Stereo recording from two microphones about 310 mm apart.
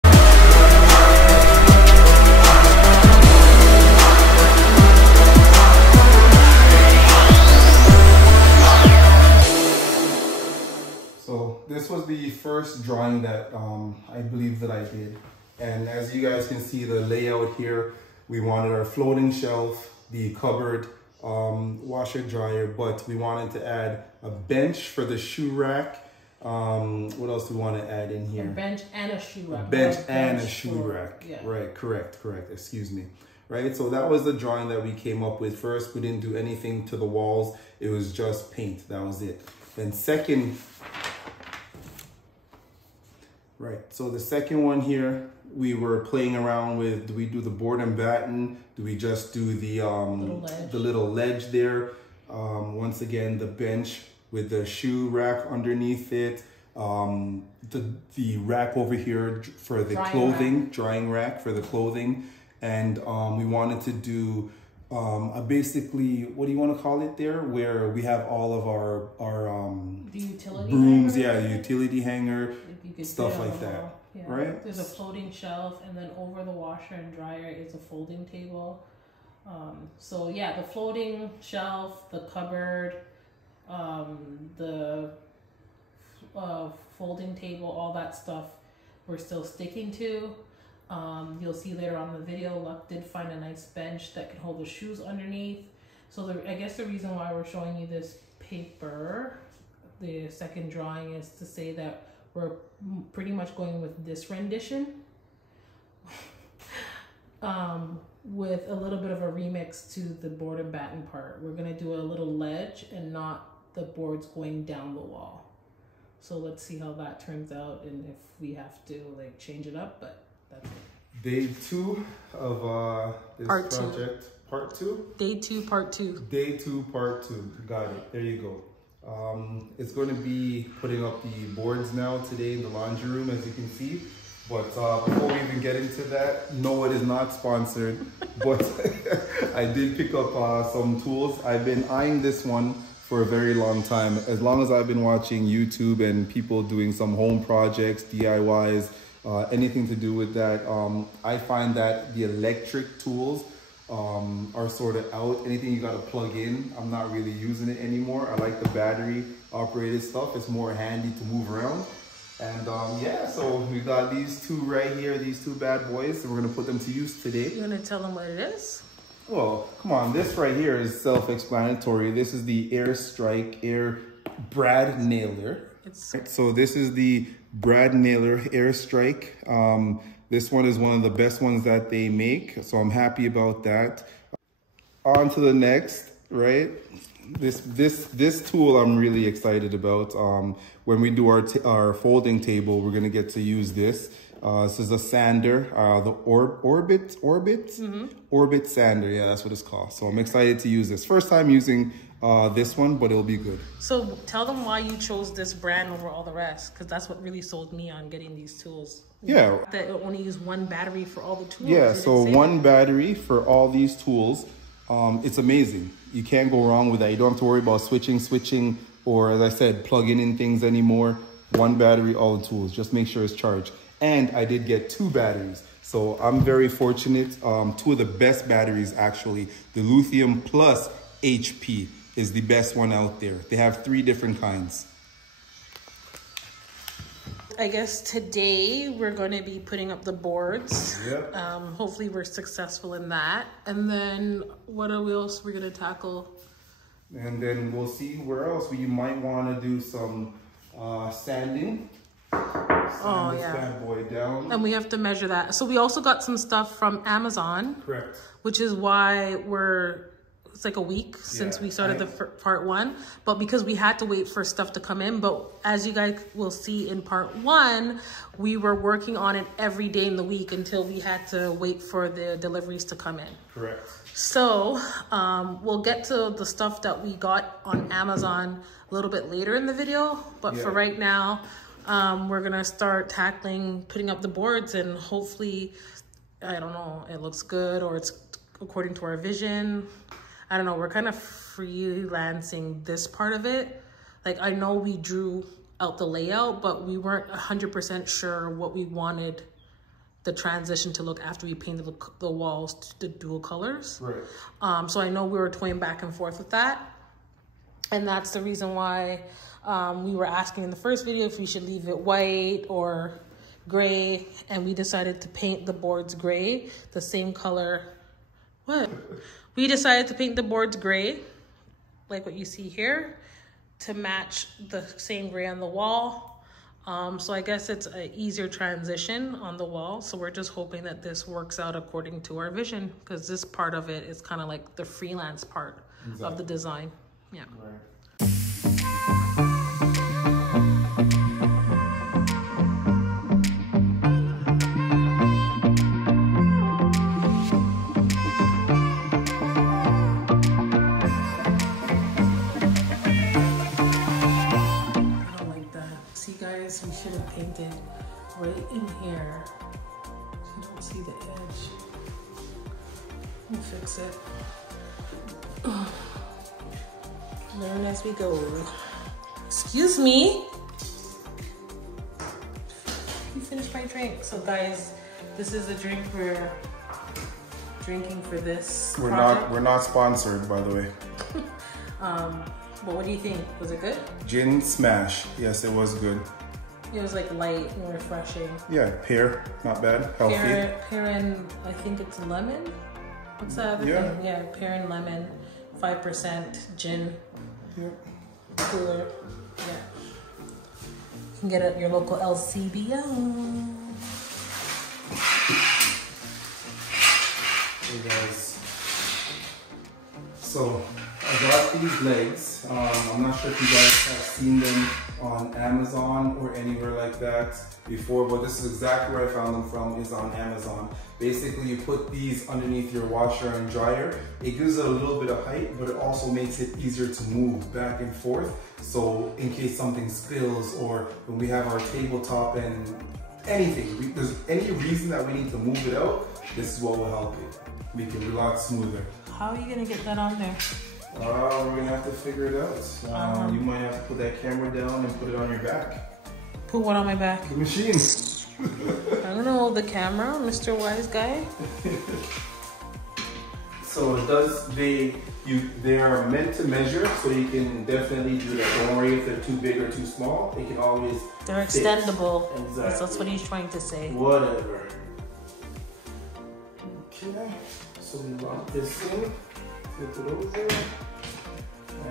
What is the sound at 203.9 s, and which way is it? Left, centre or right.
A woman's voice, centre.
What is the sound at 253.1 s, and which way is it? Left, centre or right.
A woman's voice, centre.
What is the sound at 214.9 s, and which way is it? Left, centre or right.
Speech, right.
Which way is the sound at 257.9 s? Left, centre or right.
Centre.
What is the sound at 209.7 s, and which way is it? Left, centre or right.
Speech, centre.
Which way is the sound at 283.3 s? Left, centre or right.
Centre.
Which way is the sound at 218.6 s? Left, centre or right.
Right.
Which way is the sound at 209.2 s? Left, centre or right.
Right.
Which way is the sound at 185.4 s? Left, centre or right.
Right.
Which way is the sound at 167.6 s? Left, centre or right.
Centre.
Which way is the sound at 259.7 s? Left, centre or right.
Centre.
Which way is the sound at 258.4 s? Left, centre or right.
Centre.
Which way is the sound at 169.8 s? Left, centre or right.
Centre.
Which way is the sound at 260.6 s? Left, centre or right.
Centre.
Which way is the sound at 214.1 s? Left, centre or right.
Right.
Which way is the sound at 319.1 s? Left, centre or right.
Centre.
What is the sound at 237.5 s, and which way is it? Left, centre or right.
A woman's voice, centre.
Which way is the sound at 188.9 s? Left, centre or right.
Right.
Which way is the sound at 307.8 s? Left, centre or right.
Centre.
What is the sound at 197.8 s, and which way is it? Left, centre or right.
Speech, centre.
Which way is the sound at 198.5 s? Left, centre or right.
Right.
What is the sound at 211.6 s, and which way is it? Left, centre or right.
Speech, right.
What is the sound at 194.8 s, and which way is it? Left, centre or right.
Speech, right.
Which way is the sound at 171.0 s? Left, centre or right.
Centre.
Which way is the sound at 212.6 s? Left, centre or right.
Right.